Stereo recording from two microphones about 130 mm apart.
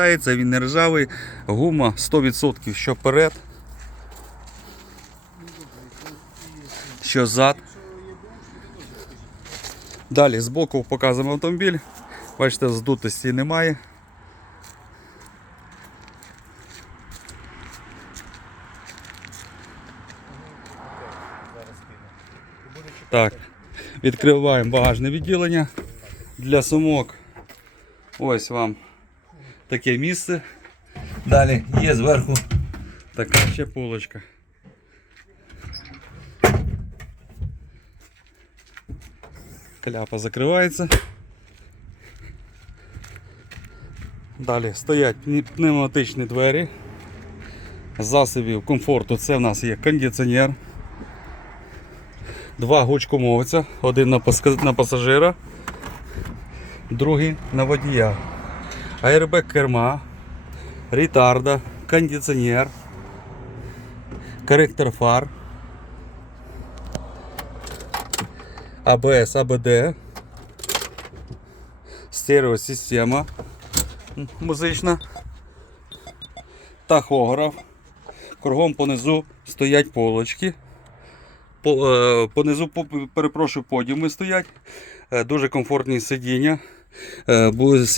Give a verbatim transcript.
Він не ржавий, гума сто відсотків що перед, що зад. Далі збоку показуємо автомобіль. Бачите, здутості немає. Так, відкриваємо багажне відділення. Для сумок ось вам таке місце. Далі є зверху така ще полочка. Кляпа закривається. Далі стоять пневматичні двері. Засобів комфорту це в нас є кондиціонер. Два гучкомовця, один на пасажира, другий на водія. Аербек керма, ретарда, кондиціонер, коректор фар, а бе ес, а бе де, стереосистема музична, тахограф, кругом понизу стоять полочки. По, понизу, перепрошую, подіуми стоять, дуже комфортні сидіння.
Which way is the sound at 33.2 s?
55° left (ahead or behind).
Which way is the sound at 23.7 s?
65° left (ahead or behind).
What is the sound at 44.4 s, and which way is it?
Speech, 35° left (ahead or behind).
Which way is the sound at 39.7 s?
55° left (ahead or behind).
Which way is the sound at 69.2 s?
40° left (ahead or behind).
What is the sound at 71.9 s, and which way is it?
Speech, 40° left (ahead or behind).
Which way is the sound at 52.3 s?
60° left (ahead or behind).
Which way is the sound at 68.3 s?
10° right (ahead or behind).